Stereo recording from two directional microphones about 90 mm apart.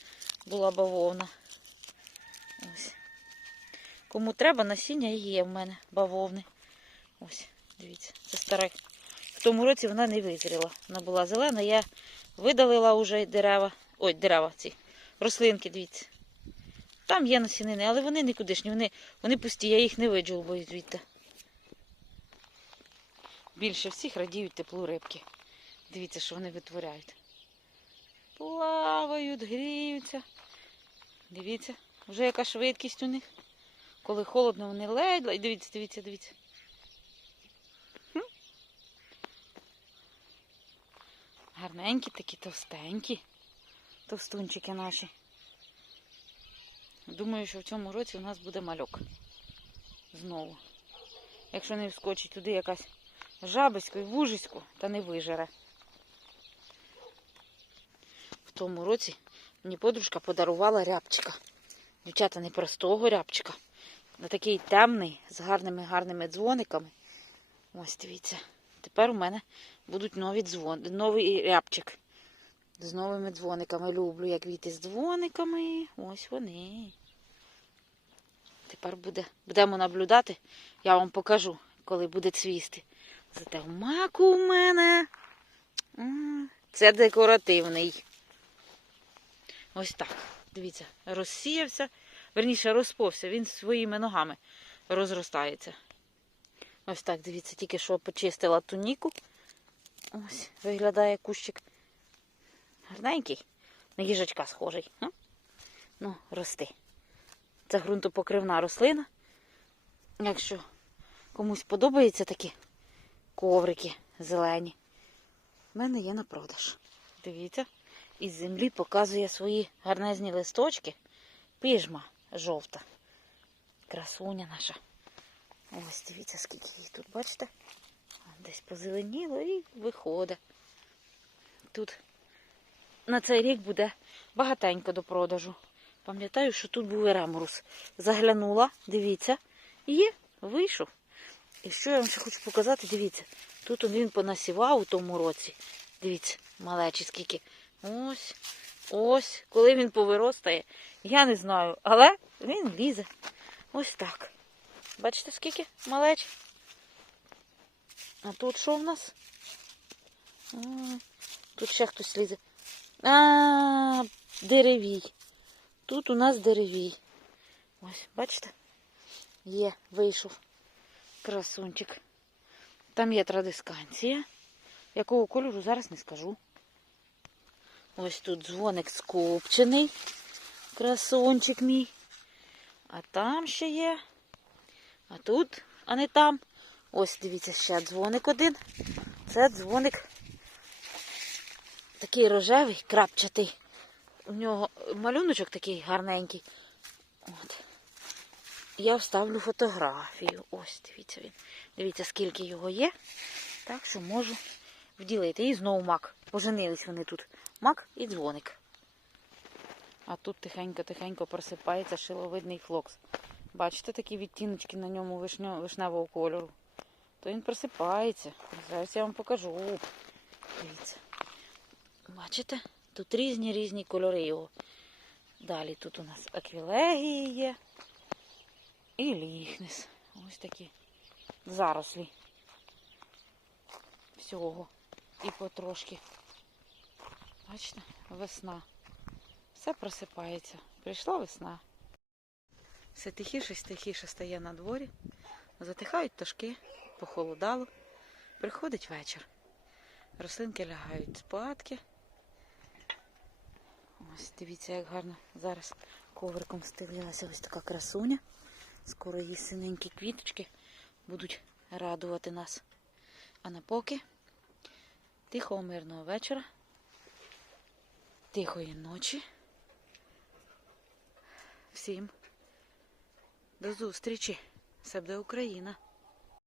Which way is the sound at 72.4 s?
40° right (ahead or behind).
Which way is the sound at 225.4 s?
15° right (ahead or behind).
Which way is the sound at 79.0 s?
Centre (ahead or behind).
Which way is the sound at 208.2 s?
Centre (ahead or behind).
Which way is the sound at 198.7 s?
65° right (ahead or behind).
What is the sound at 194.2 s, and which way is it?
Speech, 15° right (ahead or behind).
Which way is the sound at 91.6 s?
10° right (ahead or behind).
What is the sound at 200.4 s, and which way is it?
Speech, 5° left (ahead or behind).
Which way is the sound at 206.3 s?
30° right (ahead or behind).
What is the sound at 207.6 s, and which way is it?
Speech, 30° right (ahead or behind).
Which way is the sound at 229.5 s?
Centre (ahead or behind).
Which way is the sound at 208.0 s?
15° right (ahead or behind).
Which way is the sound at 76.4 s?
15° right (ahead or behind).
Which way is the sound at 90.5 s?
5° left (ahead or behind).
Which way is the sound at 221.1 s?
20° right (ahead or behind).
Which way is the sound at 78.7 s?
5° right (ahead or behind).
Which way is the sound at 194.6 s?
Centre (ahead or behind).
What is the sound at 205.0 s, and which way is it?
Speech, centre (ahead or behind).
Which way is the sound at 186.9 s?
45° right (ahead or behind).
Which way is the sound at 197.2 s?
60° right (ahead or behind).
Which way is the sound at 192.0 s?
55° right (ahead or behind).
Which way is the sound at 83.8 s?
5° right (ahead or behind).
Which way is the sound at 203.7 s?
25° right (ahead or behind).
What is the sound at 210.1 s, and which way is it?
Speech, centre (ahead or behind).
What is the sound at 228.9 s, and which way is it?
Speech, 20° right (ahead or behind).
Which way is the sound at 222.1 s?
Centre (ahead or behind).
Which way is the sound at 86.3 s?
35° right (ahead or behind).